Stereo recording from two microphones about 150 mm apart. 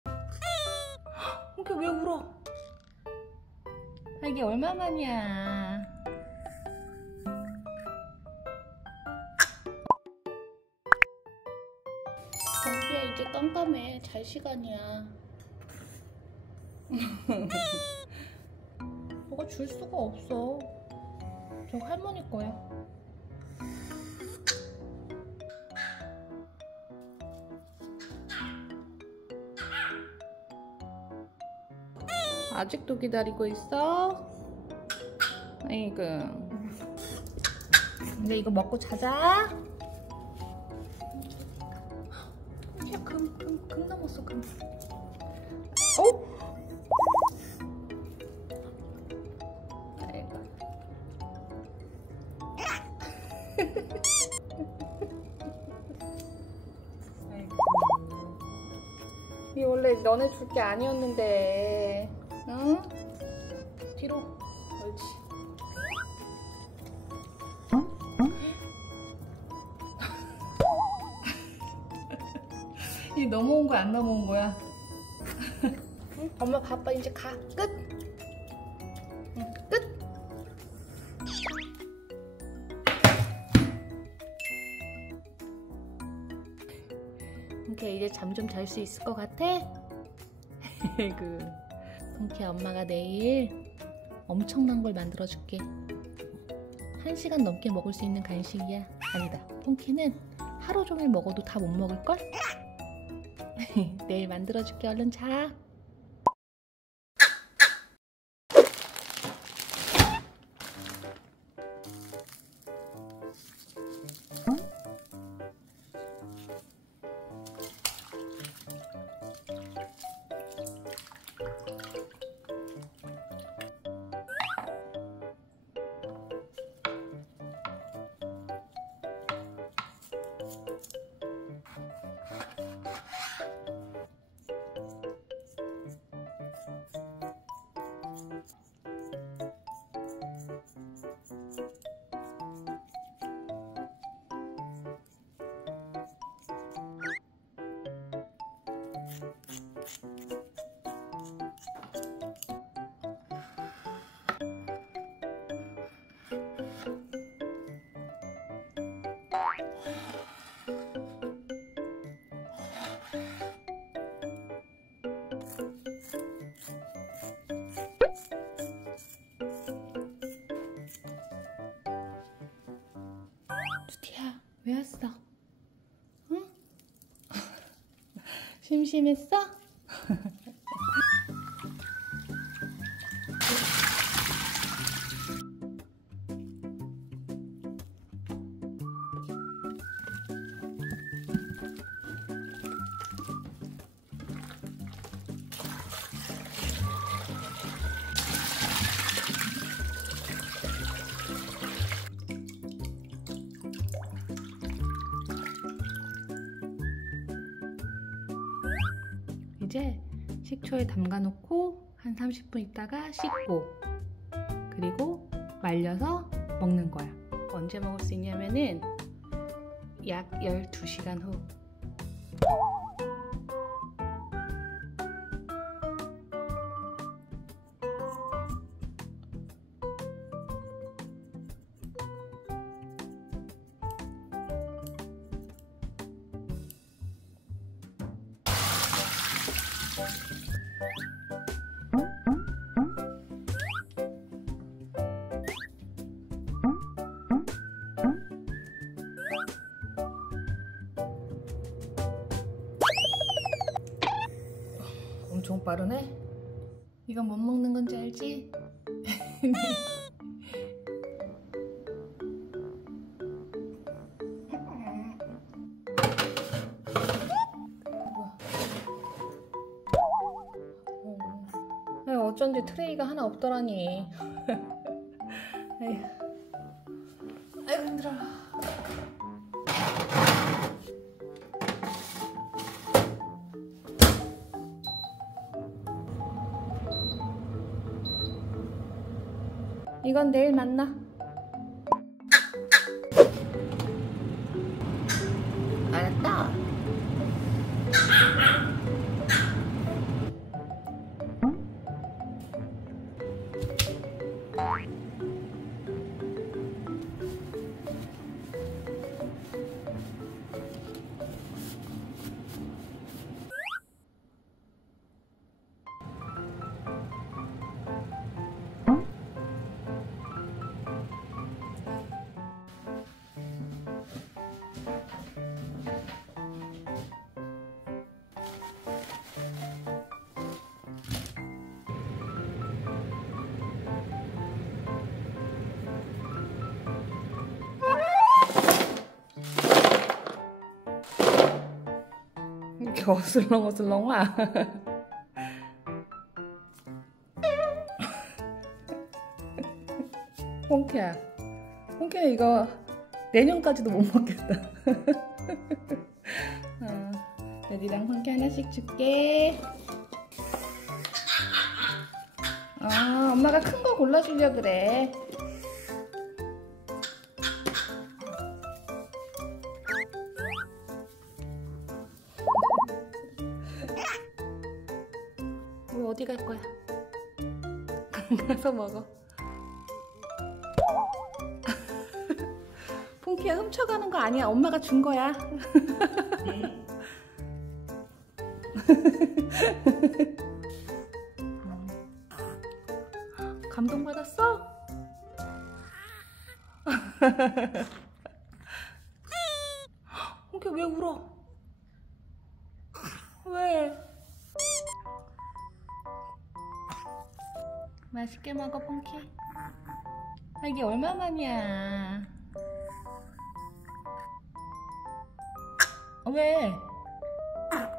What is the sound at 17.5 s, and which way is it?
Speech, centre (ahead or behind).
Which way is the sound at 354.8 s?
10° right (ahead or behind).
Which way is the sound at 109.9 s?
Centre (ahead or behind).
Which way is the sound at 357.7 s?
50° left (ahead or behind).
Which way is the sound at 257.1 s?
25° right (ahead or behind).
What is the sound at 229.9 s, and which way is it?
Music, centre (ahead or behind).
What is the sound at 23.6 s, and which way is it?
Music, 5° right (ahead or behind).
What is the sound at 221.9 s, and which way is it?
Music, centre (ahead or behind).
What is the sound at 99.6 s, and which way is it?
Speech, 65° right (ahead or behind).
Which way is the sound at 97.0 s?
65° right (ahead or behind).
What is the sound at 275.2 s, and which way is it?
Music, 15° right (ahead or behind).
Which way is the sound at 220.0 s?
5° left (ahead or behind).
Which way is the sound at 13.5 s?
40° right (ahead or behind).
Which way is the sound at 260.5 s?
25° right (ahead or behind).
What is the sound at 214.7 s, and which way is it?
Music, 5° right (ahead or behind).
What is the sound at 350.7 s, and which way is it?
Speech, 5° right (ahead or behind).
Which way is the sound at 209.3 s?
5° right (ahead or behind).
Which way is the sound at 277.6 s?
10° right (ahead or behind).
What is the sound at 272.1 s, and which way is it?
Music, 10° right (ahead or behind).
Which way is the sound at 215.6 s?
5° right (ahead or behind).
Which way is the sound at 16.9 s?
35° right (ahead or behind).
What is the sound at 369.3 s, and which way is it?
Music, centre (ahead or behind).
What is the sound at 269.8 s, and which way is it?
Music, centre (ahead or behind).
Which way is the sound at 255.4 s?
10° right (ahead or behind).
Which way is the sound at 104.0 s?
50° right (ahead or behind).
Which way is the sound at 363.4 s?
55° left (ahead or behind).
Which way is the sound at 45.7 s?
Centre (ahead or behind).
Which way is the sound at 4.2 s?
5° left (ahead or behind).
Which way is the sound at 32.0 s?
Centre (ahead or behind).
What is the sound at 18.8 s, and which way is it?
Music, centre (ahead or behind).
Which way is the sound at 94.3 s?
60° right (ahead or behind).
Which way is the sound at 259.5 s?
Centre (ahead or behind).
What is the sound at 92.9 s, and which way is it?
Music, 60° right (ahead or behind).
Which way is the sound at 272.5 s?
5° right (ahead or behind).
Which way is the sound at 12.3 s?
Centre (ahead or behind).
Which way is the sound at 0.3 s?
Centre (ahead or behind).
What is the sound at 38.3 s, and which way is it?
A woman's voice, 15° left (ahead or behind).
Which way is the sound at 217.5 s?
10° left (ahead or behind).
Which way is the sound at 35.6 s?
5° right (ahead or behind).